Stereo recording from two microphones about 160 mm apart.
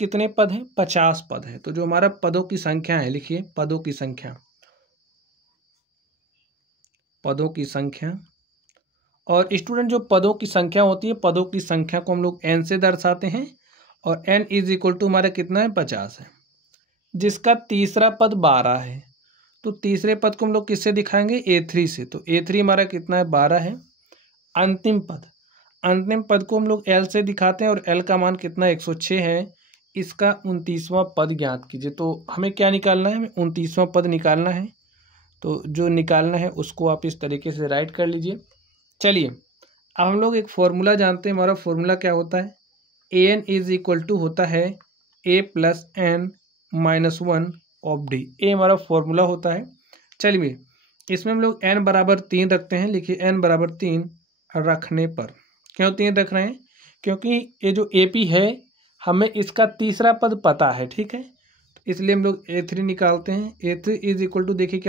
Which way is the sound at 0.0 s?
45° right (ahead or behind).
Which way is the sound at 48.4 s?
35° right (ahead or behind).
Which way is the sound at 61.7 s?
60° right (ahead or behind).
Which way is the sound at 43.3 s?
65° right (ahead or behind).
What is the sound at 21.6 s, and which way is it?
Speech, 65° right (ahead or behind).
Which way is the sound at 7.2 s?
80° right.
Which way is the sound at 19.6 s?
65° right (ahead or behind).